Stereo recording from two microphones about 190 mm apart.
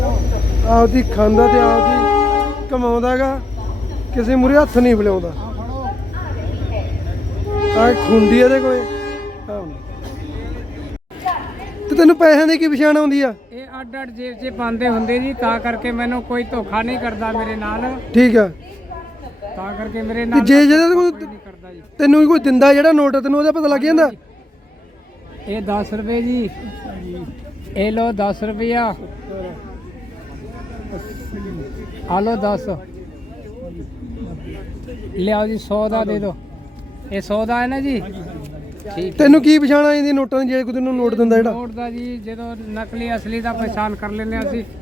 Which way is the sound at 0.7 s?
5° left (ahead or behind).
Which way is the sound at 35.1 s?
25° left (ahead or behind).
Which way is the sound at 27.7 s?
25° left (ahead or behind).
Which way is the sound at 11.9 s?
Centre (ahead or behind).